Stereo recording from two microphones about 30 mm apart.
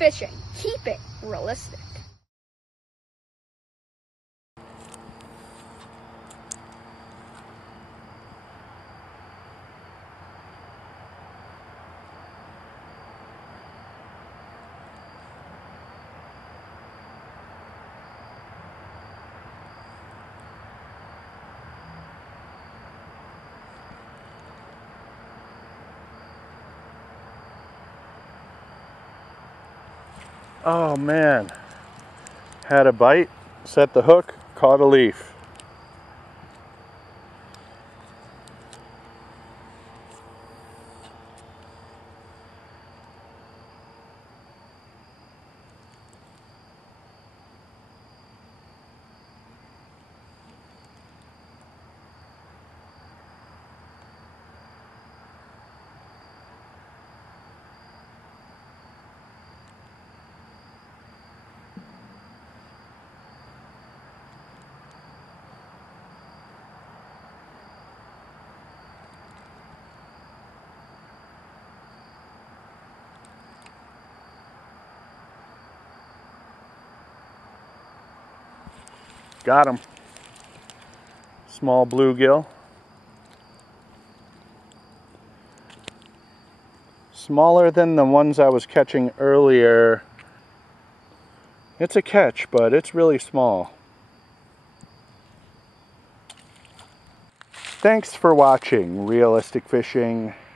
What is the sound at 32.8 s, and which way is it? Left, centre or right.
Speech, centre.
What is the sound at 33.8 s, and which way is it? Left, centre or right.
Speech, centre.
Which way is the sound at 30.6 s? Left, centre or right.
Centre.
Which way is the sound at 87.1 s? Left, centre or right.
Centre.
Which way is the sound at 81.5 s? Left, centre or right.
Left.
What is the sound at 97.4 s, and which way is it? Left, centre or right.
Speech, centre.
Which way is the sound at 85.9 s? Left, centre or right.
Centre.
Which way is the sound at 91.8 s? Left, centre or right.
Centre.